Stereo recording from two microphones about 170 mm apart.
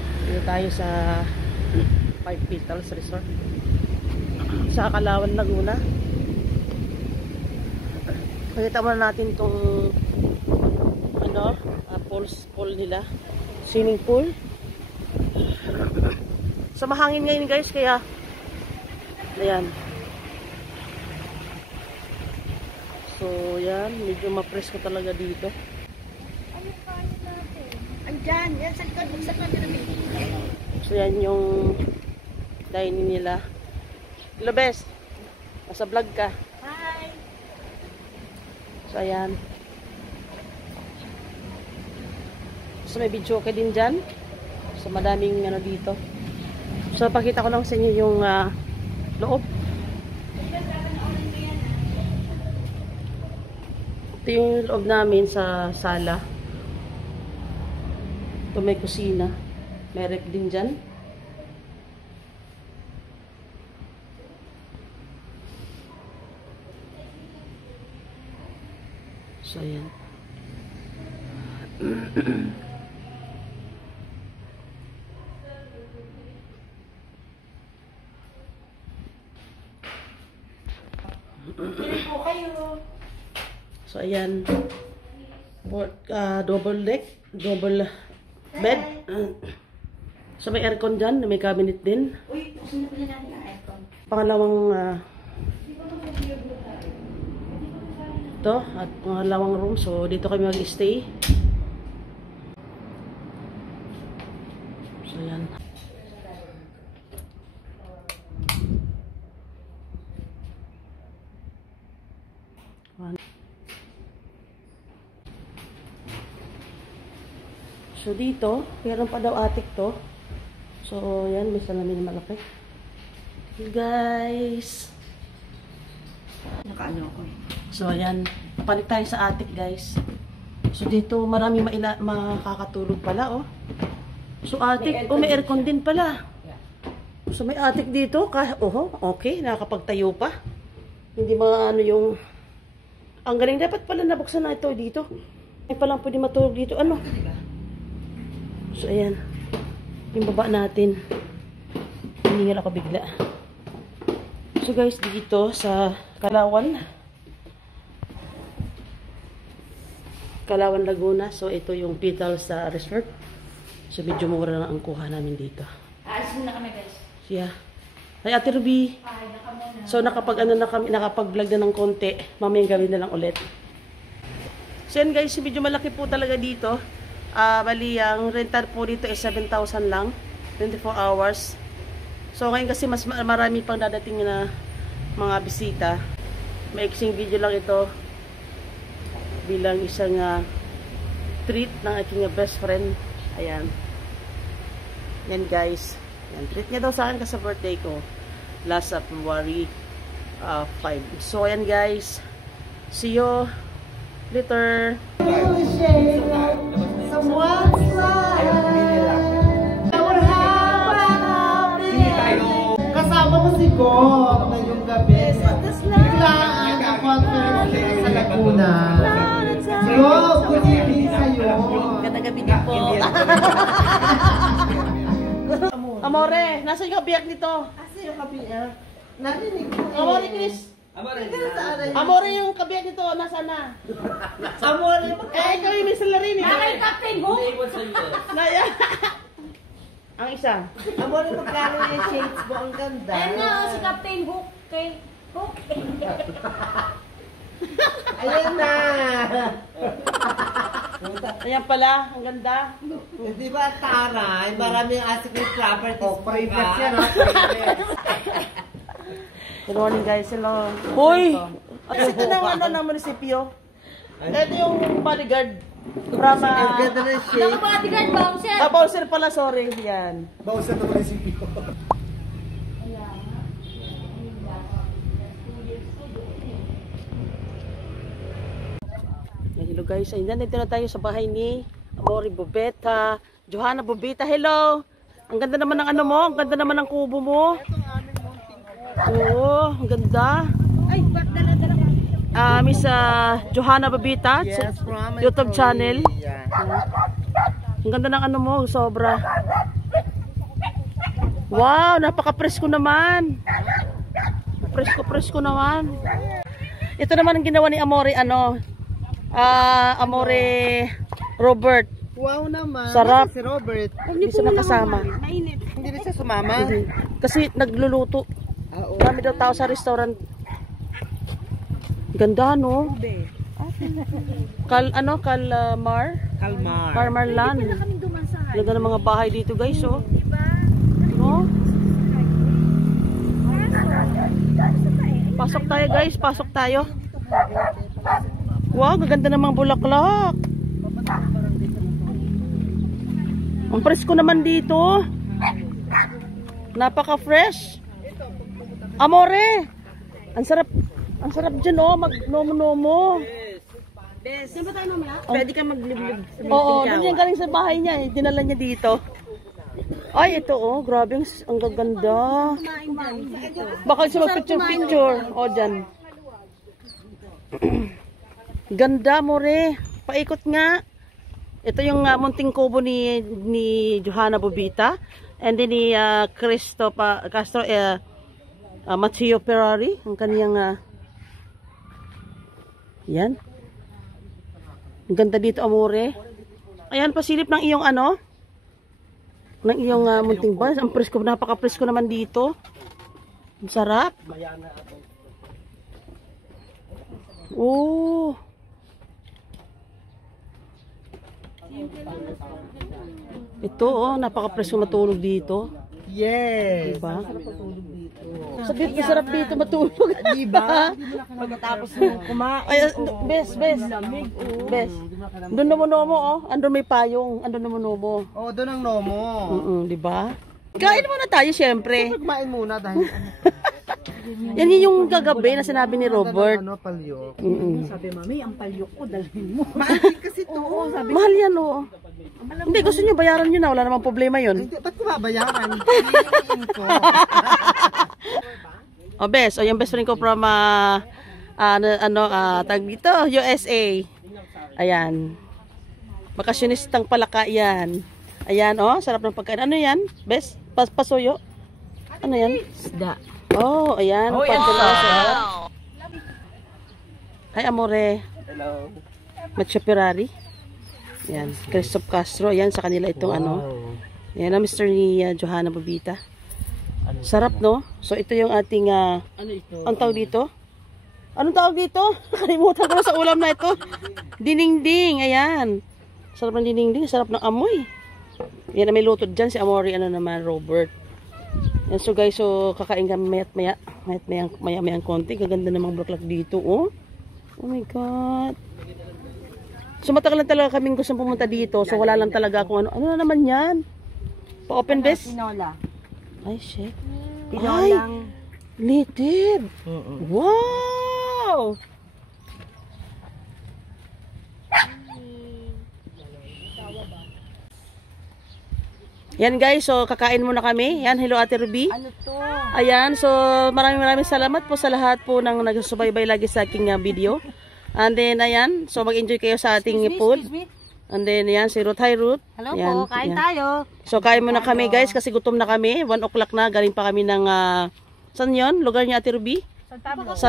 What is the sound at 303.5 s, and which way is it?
Dog, 60° right (ahead or behind).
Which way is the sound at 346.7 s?
Centre (ahead or behind).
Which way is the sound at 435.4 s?
Centre (ahead or behind).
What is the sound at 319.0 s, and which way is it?
A woman's voice, 20° right (ahead or behind).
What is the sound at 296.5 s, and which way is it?
Bow-wow, 20° right (ahead or behind).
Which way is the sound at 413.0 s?
20° right (ahead or behind).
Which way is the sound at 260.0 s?
15° left (ahead or behind).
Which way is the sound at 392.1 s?
Centre (ahead or behind).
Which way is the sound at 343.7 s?
10° left (ahead or behind).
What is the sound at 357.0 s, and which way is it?
Speech, 25° right (ahead or behind).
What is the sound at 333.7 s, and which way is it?
Vehicle, 90° right.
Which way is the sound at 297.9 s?
10° right (ahead or behind).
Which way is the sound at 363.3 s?
40° right (ahead or behind).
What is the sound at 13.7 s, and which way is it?
Speech, 15° left (ahead or behind).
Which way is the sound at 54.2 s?
10° right (ahead or behind).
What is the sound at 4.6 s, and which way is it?
Speech, 5° right (ahead or behind).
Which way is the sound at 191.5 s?
10° right (ahead or behind).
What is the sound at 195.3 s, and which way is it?
Speech, 20° right (ahead or behind).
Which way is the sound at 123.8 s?
Centre (ahead or behind).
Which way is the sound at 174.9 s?
Centre (ahead or behind).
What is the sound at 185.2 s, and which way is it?
Speech, 5° left (ahead or behind).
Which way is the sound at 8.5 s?
20° right (ahead or behind).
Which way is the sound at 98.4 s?
10° right (ahead or behind).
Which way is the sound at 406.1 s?
40° left (ahead or behind).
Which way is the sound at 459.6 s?
5° right (ahead or behind).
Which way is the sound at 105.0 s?
10° right (ahead or behind).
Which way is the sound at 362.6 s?
65° right (ahead or behind).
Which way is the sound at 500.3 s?
Centre (ahead or behind).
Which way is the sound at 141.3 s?
25° right (ahead or behind).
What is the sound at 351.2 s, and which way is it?
Speech, 20° right (ahead or behind).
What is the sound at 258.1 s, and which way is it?
Chuckle, 50° left (ahead or behind).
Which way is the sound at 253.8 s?
40° right (ahead or behind).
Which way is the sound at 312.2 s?
40° left (ahead or behind).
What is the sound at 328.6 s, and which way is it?
Speech, 5° right (ahead or behind).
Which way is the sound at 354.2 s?
75° right (ahead or behind).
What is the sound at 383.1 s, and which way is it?
Speech, 15° right (ahead or behind).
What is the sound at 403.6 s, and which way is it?
Speech, centre (ahead or behind).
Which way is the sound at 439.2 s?
Centre (ahead or behind).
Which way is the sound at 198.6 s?
5° right (ahead or behind).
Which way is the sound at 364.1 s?
60° right (ahead or behind).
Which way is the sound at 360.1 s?
10° right (ahead or behind).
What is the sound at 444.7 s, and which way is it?
A woman's voice, 10° left (ahead or behind).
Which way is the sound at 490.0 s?
Centre (ahead or behind).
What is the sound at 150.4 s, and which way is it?
A woman's voice, 5° right (ahead or behind).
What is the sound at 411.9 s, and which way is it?
Speech, 10° left (ahead or behind).